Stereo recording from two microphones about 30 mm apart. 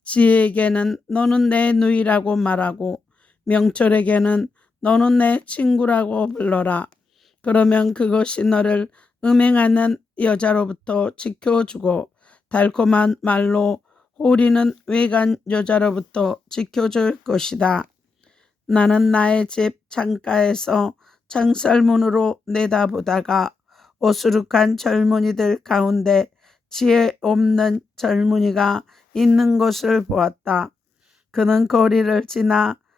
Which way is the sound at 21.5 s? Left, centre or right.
Left.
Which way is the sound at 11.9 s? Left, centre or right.
Left.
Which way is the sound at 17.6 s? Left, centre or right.
Left.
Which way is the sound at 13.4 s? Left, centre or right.
Left.